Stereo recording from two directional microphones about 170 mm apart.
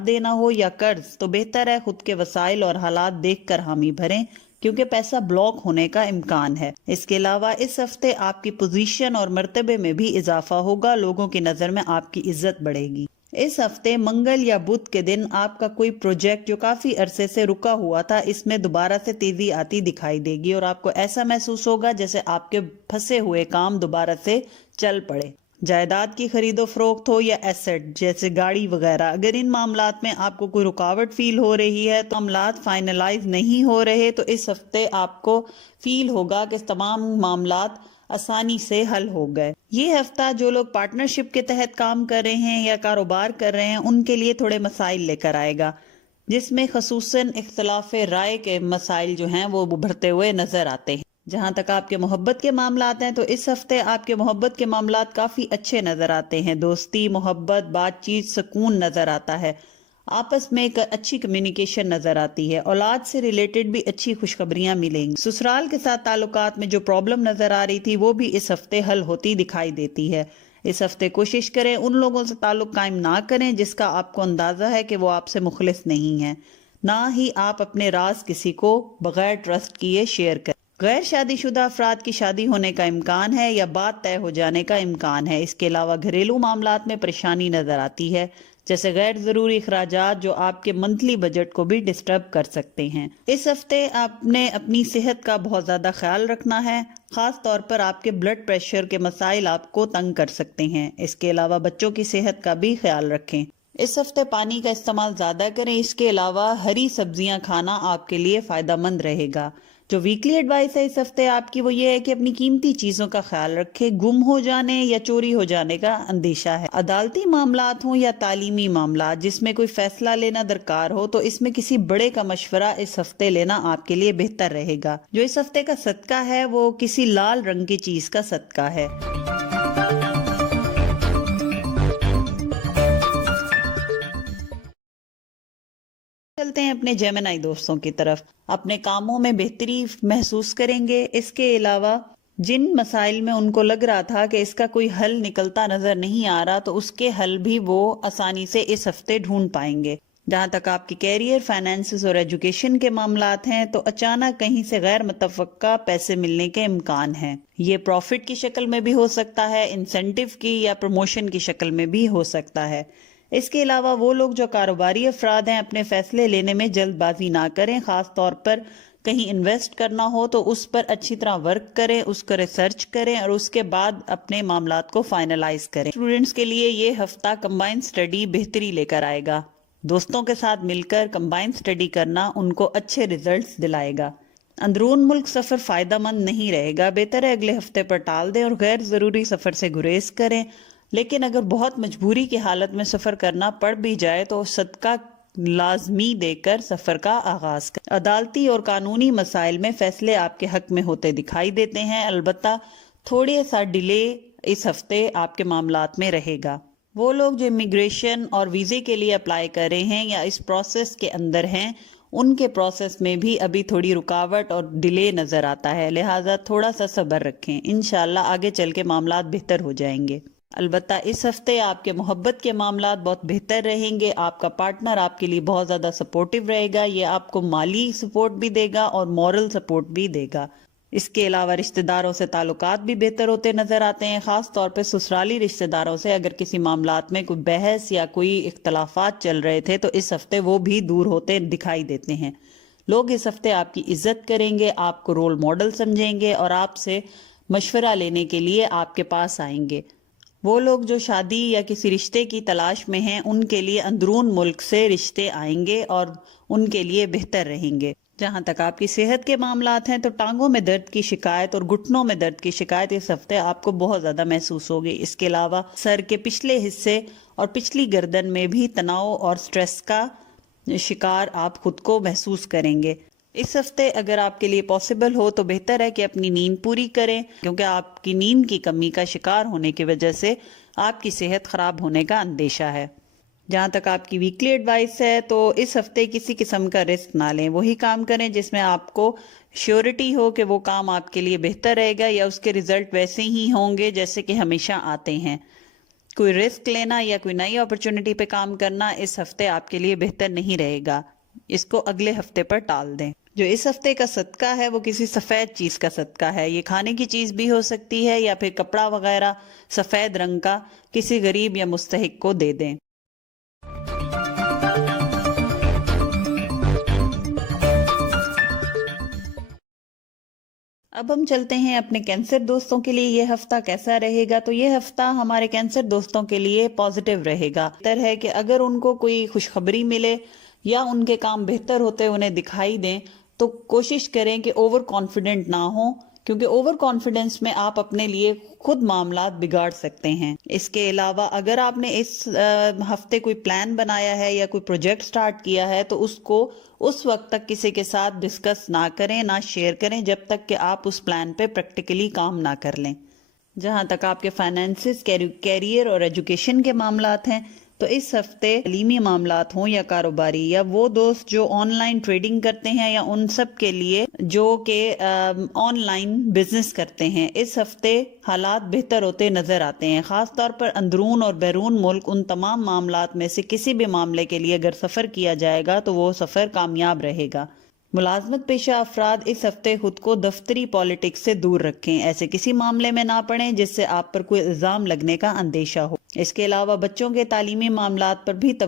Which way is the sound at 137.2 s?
45° left (ahead or behind).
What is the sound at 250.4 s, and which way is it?
Speech, 35° left (ahead or behind).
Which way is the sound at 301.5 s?
45° left (ahead or behind).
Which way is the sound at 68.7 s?
40° left (ahead or behind).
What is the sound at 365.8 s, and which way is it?
A man's voice, 45° left (ahead or behind).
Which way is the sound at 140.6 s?
65° left (ahead or behind).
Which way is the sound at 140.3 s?
40° left (ahead or behind).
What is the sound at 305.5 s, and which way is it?
A woman's voice, 55° left (ahead or behind).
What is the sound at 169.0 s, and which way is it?
A woman's voice, 40° left (ahead or behind).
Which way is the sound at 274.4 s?
40° left (ahead or behind).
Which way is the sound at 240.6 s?
55° left (ahead or behind).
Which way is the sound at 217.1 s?
55° left (ahead or behind).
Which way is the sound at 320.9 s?
40° left (ahead or behind).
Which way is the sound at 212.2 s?
30° left (ahead or behind).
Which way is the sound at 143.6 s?
50° left (ahead or behind).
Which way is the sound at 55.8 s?
50° left (ahead or behind).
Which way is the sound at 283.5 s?
55° left (ahead or behind).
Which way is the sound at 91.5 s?
45° left (ahead or behind).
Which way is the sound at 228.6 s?
35° left (ahead or behind).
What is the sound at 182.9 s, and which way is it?
Speech, 40° left (ahead or behind).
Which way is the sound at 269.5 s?
40° left (ahead or behind).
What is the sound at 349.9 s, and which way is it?
Speech, 35° left (ahead or behind).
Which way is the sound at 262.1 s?
50° left (ahead or behind).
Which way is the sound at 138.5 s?
35° left (ahead or behind).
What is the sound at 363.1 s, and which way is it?
Speech, 35° left (ahead or behind).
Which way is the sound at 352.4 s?
55° left (ahead or behind).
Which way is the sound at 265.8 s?
45° left (ahead or behind).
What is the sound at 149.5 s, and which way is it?
Speech, 55° left (ahead or behind).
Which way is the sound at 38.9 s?
50° left (ahead or behind).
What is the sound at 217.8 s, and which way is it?
Speech, 35° left (ahead or behind).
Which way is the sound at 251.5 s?
40° left (ahead or behind).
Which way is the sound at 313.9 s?
Centre (ahead or behind).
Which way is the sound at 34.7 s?
30° left (ahead or behind).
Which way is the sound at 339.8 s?
55° left (ahead or behind).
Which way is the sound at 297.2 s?
45° left (ahead or behind).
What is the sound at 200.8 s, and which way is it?
Speech, 35° left (ahead or behind).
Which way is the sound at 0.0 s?
45° left (ahead or behind).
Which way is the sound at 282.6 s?
70° left (ahead or behind).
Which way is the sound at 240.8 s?
40° left (ahead or behind).